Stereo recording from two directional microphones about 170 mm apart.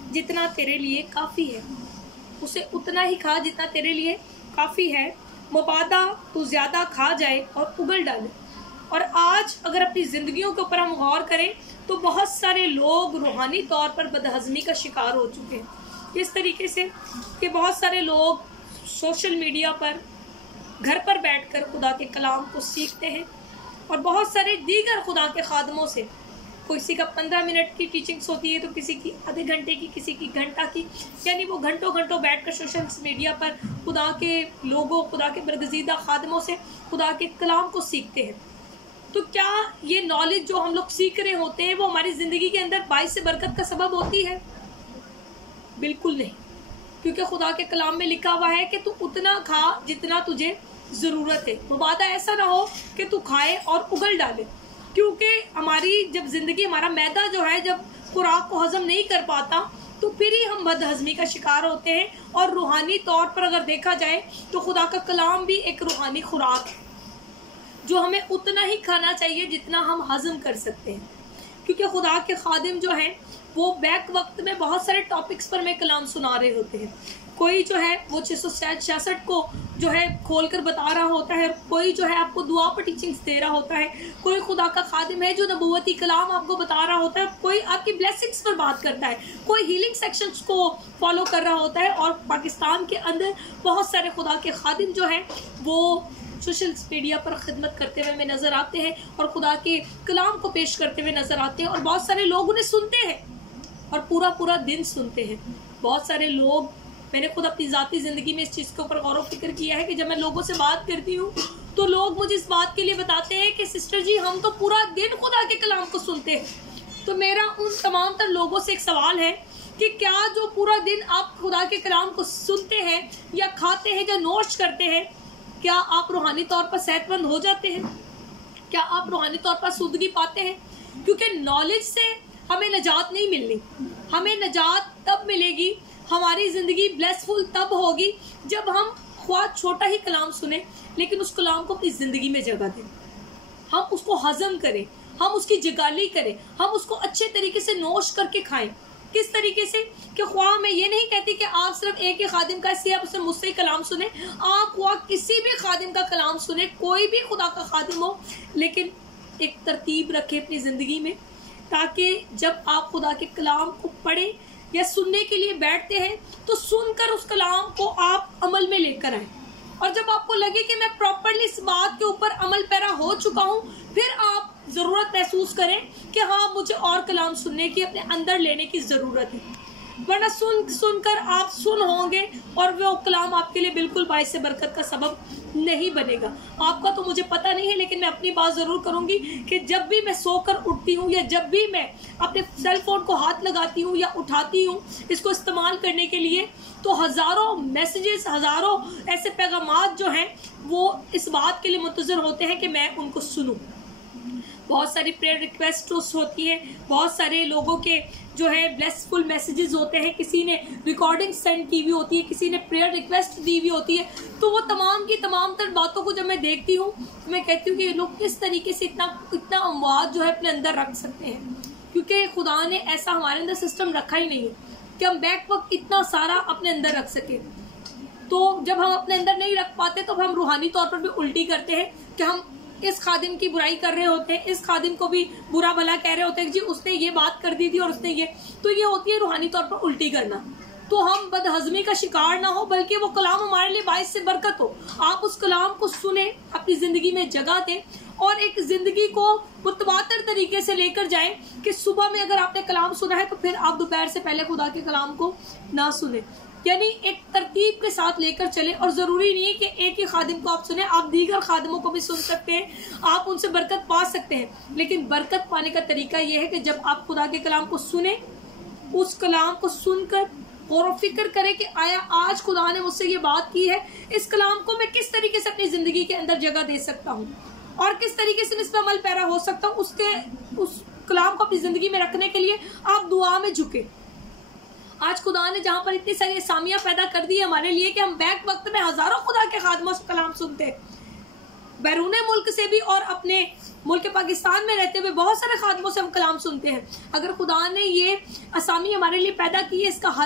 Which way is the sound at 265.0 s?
25° right (ahead or behind).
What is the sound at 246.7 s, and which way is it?
A woman's voice, 25° right (ahead or behind).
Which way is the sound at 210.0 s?
25° right (ahead or behind).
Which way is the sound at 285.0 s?
25° right (ahead or behind).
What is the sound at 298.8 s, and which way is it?
A woman's voice, 20° right (ahead or behind).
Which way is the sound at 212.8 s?
25° right (ahead or behind).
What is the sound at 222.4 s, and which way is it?
A woman's voice, 25° right (ahead or behind).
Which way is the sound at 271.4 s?
25° right (ahead or behind).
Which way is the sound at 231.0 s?
25° right (ahead or behind).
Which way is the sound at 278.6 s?
25° right (ahead or behind).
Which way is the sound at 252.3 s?
25° right (ahead or behind).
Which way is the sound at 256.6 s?
25° right (ahead or behind).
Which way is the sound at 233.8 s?
25° right (ahead or behind).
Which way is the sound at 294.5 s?
25° right (ahead or behind).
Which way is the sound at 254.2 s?
25° right (ahead or behind).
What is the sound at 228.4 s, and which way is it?
A woman's voice, 25° right (ahead or behind).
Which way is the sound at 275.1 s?
25° right (ahead or behind).